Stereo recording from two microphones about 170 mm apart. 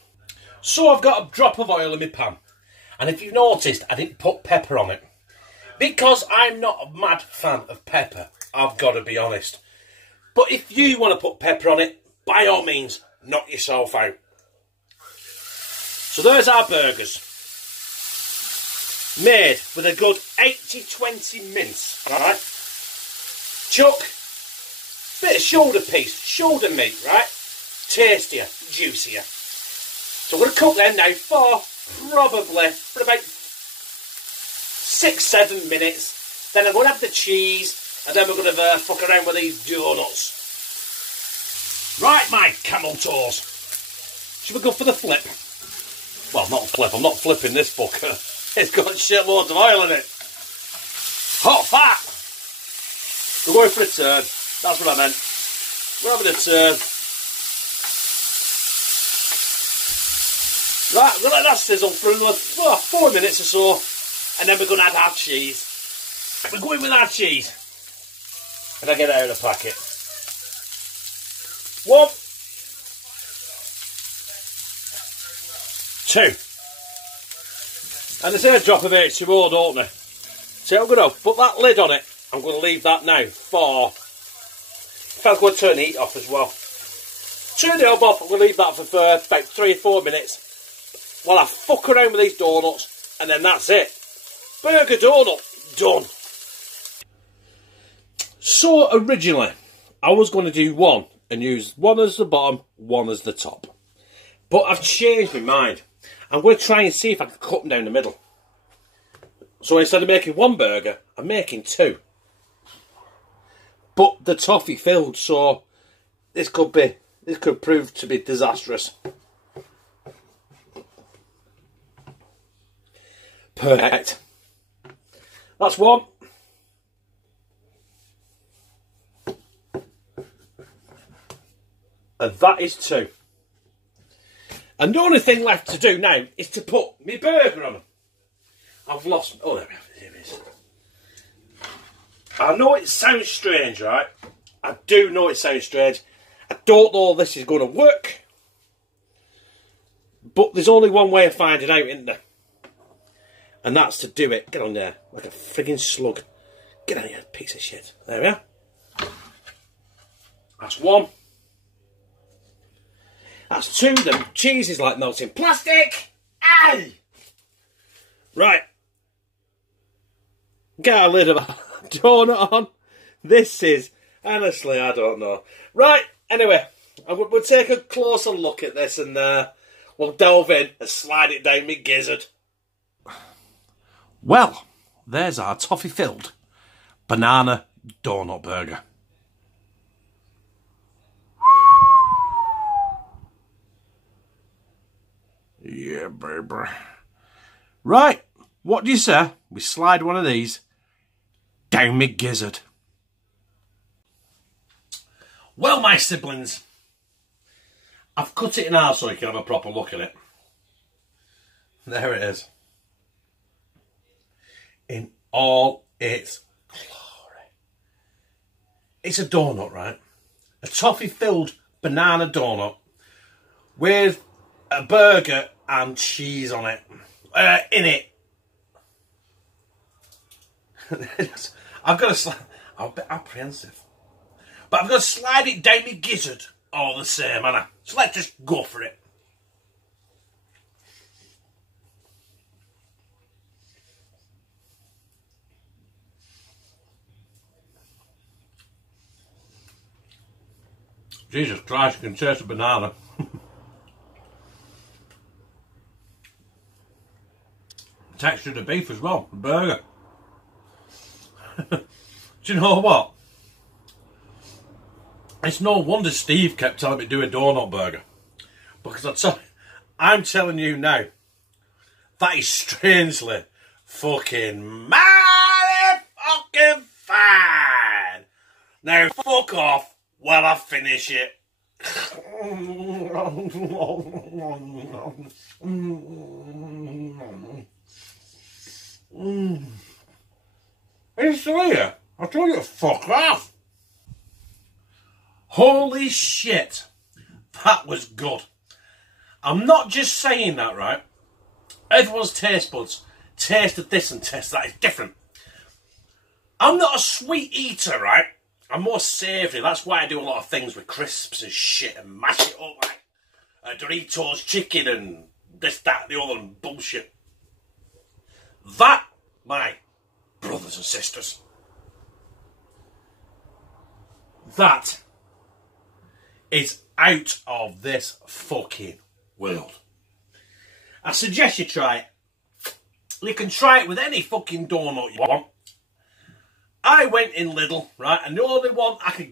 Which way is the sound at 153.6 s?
45° left (ahead or behind).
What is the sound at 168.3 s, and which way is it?
Speech, 45° left (ahead or behind).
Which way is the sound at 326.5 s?
10° left (ahead or behind).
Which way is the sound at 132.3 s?
20° left (ahead or behind).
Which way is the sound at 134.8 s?
40° left (ahead or behind).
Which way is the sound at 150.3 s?
40° left (ahead or behind).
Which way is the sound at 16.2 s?
35° left (ahead or behind).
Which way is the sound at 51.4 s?
30° left (ahead or behind).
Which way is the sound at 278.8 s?
Centre (ahead or behind).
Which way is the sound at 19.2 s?
55° left (ahead or behind).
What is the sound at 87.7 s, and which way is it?
Speech, 40° left (ahead or behind).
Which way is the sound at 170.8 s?
50° left (ahead or behind).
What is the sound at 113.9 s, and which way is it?
Speech, 25° left (ahead or behind).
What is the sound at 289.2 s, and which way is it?
Speech, centre (ahead or behind).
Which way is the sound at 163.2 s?
35° left (ahead or behind).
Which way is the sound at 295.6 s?
5° right (ahead or behind).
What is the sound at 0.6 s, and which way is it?
A man's voice, 40° left (ahead or behind).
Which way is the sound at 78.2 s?
30° left (ahead or behind).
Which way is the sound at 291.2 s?
5° right (ahead or behind).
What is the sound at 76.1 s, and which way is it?
Speech, 40° left (ahead or behind).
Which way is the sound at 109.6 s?
35° left (ahead or behind).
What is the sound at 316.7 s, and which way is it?
Speech, 5° right (ahead or behind).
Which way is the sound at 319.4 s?
Centre (ahead or behind).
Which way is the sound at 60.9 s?
40° left (ahead or behind).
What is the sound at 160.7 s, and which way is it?
Speech, 40° left (ahead or behind).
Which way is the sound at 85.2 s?
45° left (ahead or behind).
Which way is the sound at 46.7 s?
35° left (ahead or behind).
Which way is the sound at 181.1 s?
45° left (ahead or behind).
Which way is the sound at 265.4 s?
Centre (ahead or behind).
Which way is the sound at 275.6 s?
5° left (ahead or behind).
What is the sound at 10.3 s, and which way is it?
A man's voice, 30° left (ahead or behind).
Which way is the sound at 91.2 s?
35° left (ahead or behind).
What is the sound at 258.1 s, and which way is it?
Speech, 5° left (ahead or behind).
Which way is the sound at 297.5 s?
Centre (ahead or behind).